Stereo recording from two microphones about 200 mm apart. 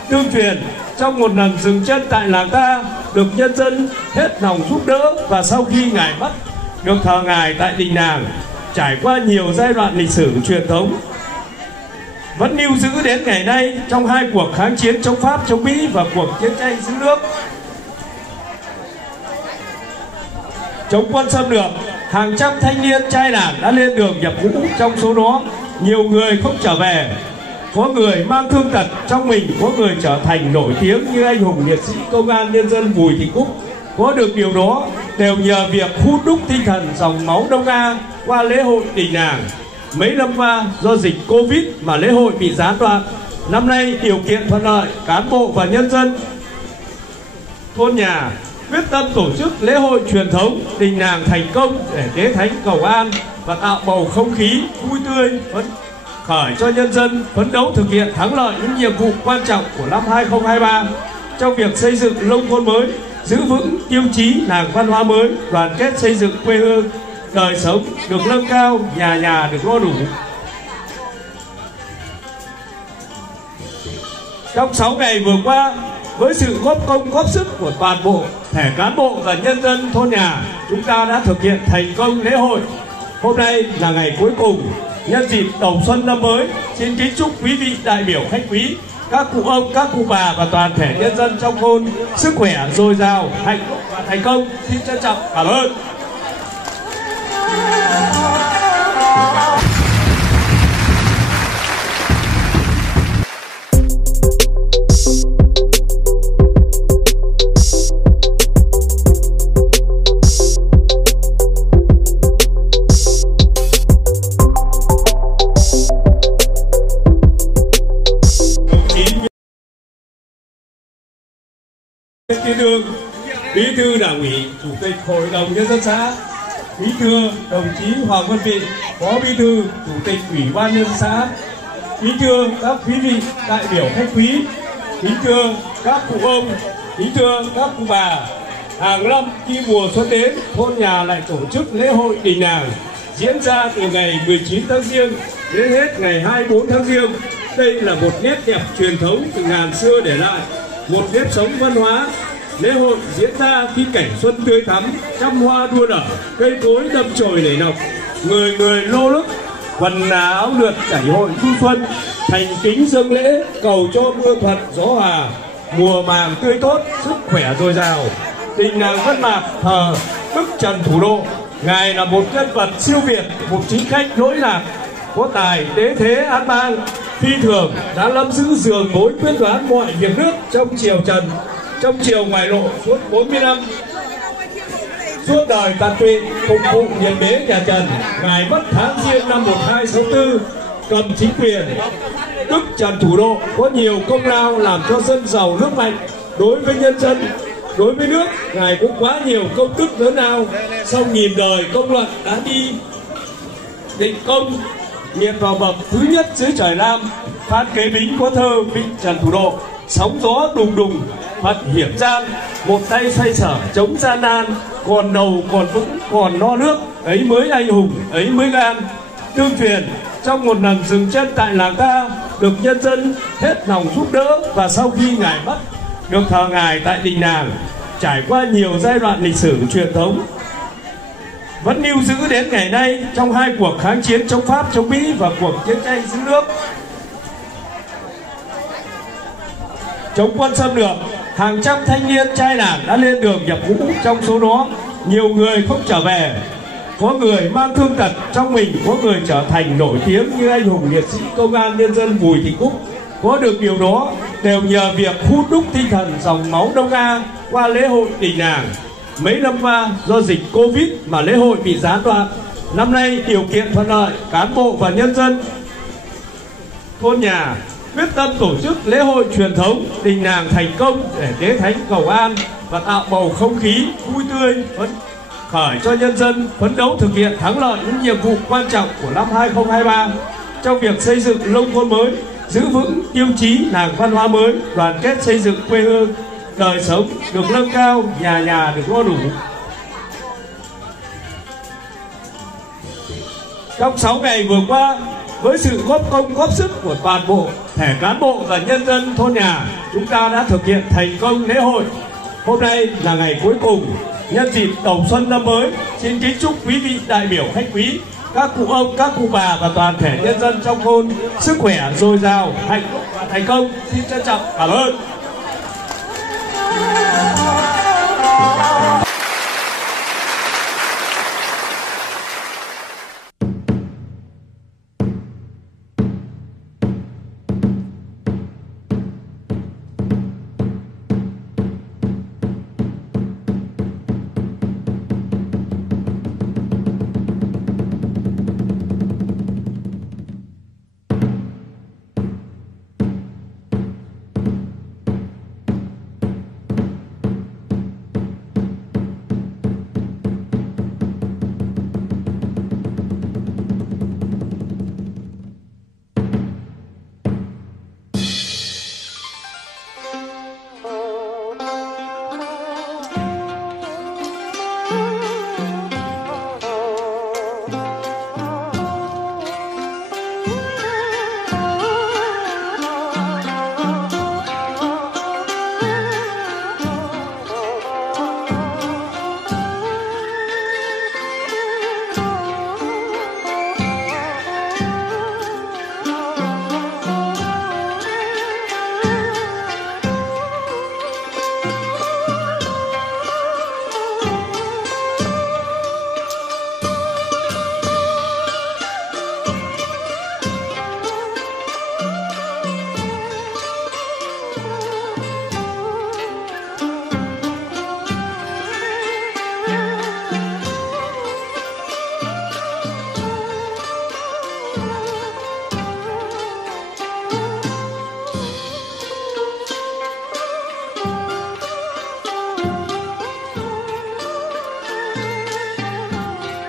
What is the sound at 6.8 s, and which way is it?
A man's voice, centre (ahead or behind).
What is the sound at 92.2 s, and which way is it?
A man's voice, 5° left (ahead or behind).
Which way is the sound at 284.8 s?
Centre (ahead or behind).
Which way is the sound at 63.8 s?
Centre (ahead or behind).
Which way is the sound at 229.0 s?
Centre (ahead or behind).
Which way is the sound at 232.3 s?
Centre (ahead or behind).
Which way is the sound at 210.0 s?
5° left (ahead or behind).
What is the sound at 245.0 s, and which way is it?
A man's voice, 5° right (ahead or behind).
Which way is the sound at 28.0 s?
10° right (ahead or behind).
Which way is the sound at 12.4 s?
5° left (ahead or behind).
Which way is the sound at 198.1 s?
25° left (ahead or behind).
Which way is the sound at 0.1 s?
10° left (ahead or behind).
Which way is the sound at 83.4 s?
20° left (ahead or behind).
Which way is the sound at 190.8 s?
40° left (ahead or behind).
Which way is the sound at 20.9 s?
Centre (ahead or behind).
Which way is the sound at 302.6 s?
15° left (ahead or behind).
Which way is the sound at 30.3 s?
5° right (ahead or behind).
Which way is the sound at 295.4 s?
10° left (ahead or behind).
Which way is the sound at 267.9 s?
Centre (ahead or behind).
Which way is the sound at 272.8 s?
Centre (ahead or behind).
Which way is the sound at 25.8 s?
5° right (ahead or behind).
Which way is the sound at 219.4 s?
10° left (ahead or behind).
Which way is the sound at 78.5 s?
5° left (ahead or behind).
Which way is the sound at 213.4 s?
5° left (ahead or behind).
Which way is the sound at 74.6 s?
5° left (ahead or behind).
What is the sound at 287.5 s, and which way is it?
A man's voice, centre (ahead or behind).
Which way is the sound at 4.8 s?
Centre (ahead or behind).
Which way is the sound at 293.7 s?
5° left (ahead or behind).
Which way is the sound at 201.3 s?
30° left (ahead or behind).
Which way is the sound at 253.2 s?
5° right (ahead or behind).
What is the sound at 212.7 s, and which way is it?
A man's voice, 5° left (ahead or behind).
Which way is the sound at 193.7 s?
25° left (ahead or behind).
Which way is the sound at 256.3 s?
5° left (ahead or behind).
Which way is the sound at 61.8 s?
Centre (ahead or behind).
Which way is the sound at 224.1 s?
Centre (ahead or behind).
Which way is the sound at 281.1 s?
Centre (ahead or behind).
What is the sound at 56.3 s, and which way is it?
A man's voice, centre (ahead or behind).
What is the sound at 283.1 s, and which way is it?
A man's voice, centre (ahead or behind).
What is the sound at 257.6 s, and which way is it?
A man's voice, centre (ahead or behind).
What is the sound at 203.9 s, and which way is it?
A man's voice, 25° left (ahead or behind).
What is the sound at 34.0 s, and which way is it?
A man's voice, 5° right (ahead or behind).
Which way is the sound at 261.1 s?
Centre (ahead or behind).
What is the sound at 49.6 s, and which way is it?
A man's voice, centre (ahead or behind).